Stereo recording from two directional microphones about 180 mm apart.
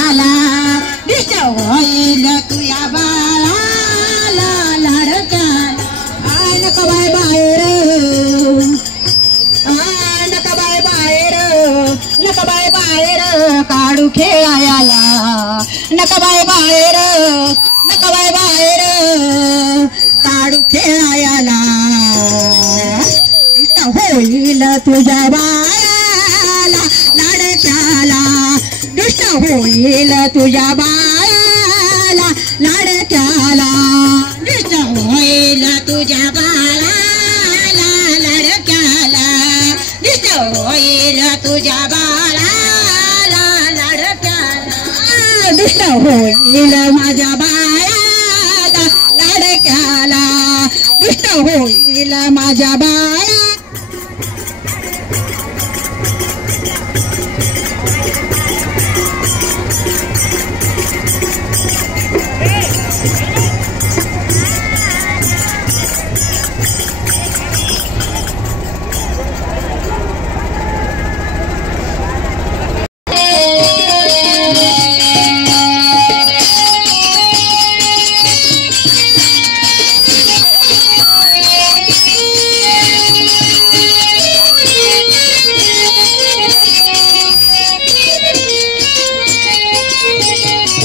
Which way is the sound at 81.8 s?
70° right (ahead or behind).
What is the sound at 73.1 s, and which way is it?
Music, 65° right (ahead or behind).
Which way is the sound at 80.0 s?
70° right (ahead or behind).